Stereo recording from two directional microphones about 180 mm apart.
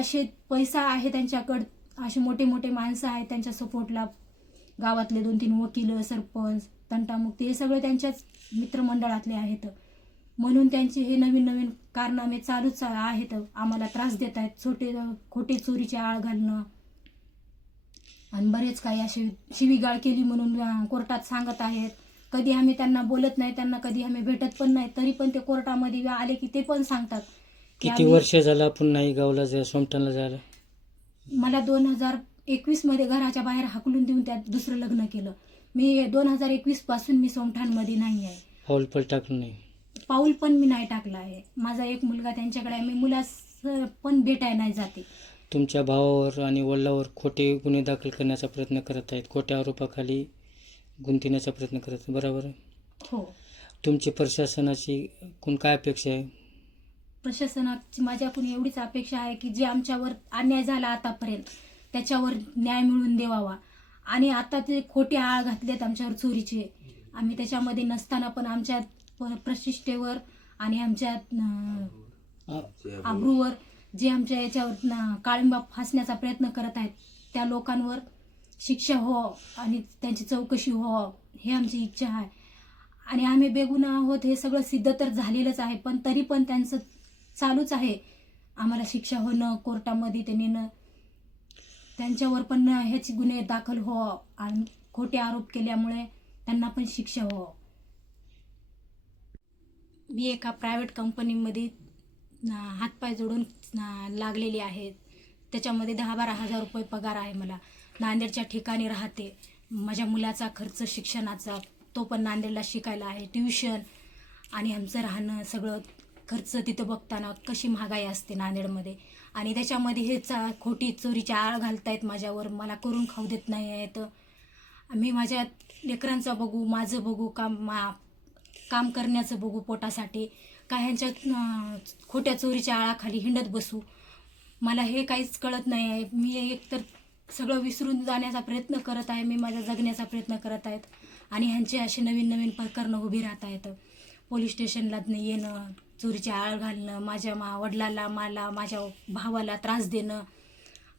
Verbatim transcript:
असे पैसा आहे त्यांच्याकडे, असे मोठे मोठे माणसं आहेत त्यांच्या सपोर्टला, गावातले दोन तीन वकील, सरपंच, तंटामुक्ती हे सगळे त्यांच्याच मित्रमंडळातले आहेत. म्हणून त्यांचे हे नवीन नवीन कारनामे चालूच आहेत, आम्हाला त्रास देत आहेत. छोटे खोटे चोरीचे आळ घालणं आणि बरेच काही असे शिवीगाळ केली म्हणून कोर्टात सांगत आहेत. कधी आम्ही त्यांना बोलत नाही, त्यांना कधी आम्ही भेटत पण नाही, तरी पण ते कोर्टामध्ये आले की ते पण सांगतात. किती वर्ष झालं आपण नाही गावला जाय सोमटणला जायला? मला दोन हजार एकवीस मध्ये घराच्या बाहेर हाकलून देऊन त्यात दुसरं लग्न केलं. मी दोन हजार एकवीस पासून मी सोमठाणमध्ये नाही आहे. पाऊल पण टाकलं नाही? पाऊल पण मी नाही टाकला आहे. माझा एक मुलगा त्यांच्याकडे आहे, मी मुलास पण भेटाय नाही जाते. तुमच्या भावावर आणि वडिलांवर खोटे गुन्हे दाखल करण्याचा प्रयत्न करत आहेत, खोट्या आरोपाखाली गुंतवण्याचा प्रयत्न करत आहेत, बरोबर आहे? हो. तुमची प्रशासनाची कोण काय अपेक्षा आहे? प्रशासनाची माझ्याकडून एवढीच अपेक्षा आहे की जे आमच्यावर अन्याय झाला आतापर्यंत त्याच्यावर न्याय मिळवून देवावा. आणि आता ते खोटे आळ घातलेत आमच्यावर चोरीचे, आम्ही त्याच्यामध्ये नसताना पण आमच्या प्रतिष्ठेवर आणि आमच्या आबरूवर जे आमच्या याच्यावर काळिंबा फासण्याचा प्रयत्न करत आहेत त्या लोकांवर शिक्षा हो आणि त्यांची चौकशी हो हे आमची इच्छा आहे. आणि आम्ही बेगुन्हा आहोत हे सगळं सिद्ध तर झालेलंच आहे, पण तरी पण त्यांचं चालूच आहे आम्हाला शिक्षा होणं, कोर्टामध्ये ते नेणं, त्यांच्यावर पण ह्याची गुन्हे दाखल हो आणि खोटे आरोप केल्यामुळे त्यांना पण शिक्षा हो. मी एका प्रायव्हेट कंपनीमध्ये हातपाय जोडून लागलेली आहे, त्याच्यामध्ये दहा बारा हजार रुपये पगार आहे. मला नांदेडच्या ठिकाणी राहते. माझ्या मुलाचा खर्च शिक्षणाचा तो पण नांदेडला शिकायला आहे, ट्युशन आणि आमचं राहणं सगळं खर्च तिथं बघताना कशी महागाई असते नांदेडमध्ये. आणि त्याच्यामध्ये हे चा खोटी चोरीची आळ घालतायत माझ्यावर, मला करून खाऊ देत नाही आहेत. मी माझ्या लेकरांचं बघू, माझं बघू, काम मा काम करण्याचं बघू पोटासाठी, काय ह्यांच्या खोट्या चोरीच्या आळाखाली हिंडत बसू, मला हे काहीच कळत नाही आहे. मी एक तर सगळं विसरून जाण्याचा प्रयत्न करत आहे, मी माझा जगण्याचा प्रयत्न करत आहेत आणि ह्यांचे असे नवीन नवीन प्रकरणं उभी राहत आहेत. पोलीस स्टेशनला येणं, चोरीची आळ घालणं, माझ्या मा वडिलाला मला माझ्या भावाला त्रास देणं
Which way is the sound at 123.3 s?
10° left (ahead or behind).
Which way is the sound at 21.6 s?
15° left (ahead or behind).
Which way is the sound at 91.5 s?
35° left (ahead or behind).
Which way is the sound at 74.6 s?
35° left (ahead or behind).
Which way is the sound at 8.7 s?
15° left (ahead or behind).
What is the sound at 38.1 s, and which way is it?
Speech, 35° left (ahead or behind).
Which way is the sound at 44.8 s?
35° left (ahead or behind).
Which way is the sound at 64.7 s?
10° left (ahead or behind).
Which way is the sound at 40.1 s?
15° left (ahead or behind).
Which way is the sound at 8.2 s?
35° left (ahead or behind).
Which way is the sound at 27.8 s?
35° left (ahead or behind).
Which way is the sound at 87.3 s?
15° left (ahead or behind).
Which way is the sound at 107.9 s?
10° left (ahead or behind).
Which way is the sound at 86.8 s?
35° left (ahead or behind).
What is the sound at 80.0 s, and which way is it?
A woman's voice, 15° left (ahead or behind).